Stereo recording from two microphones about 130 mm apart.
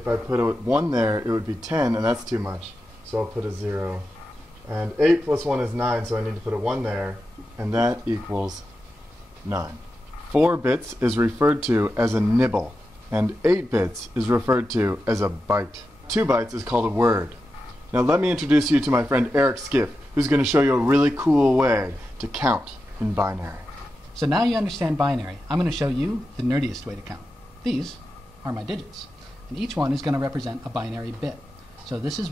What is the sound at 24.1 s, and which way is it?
A man's voice, centre (ahead or behind).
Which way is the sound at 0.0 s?
15° right (ahead or behind).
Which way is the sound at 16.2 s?
20° right (ahead or behind).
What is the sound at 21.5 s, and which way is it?
Speech, 20° right (ahead or behind).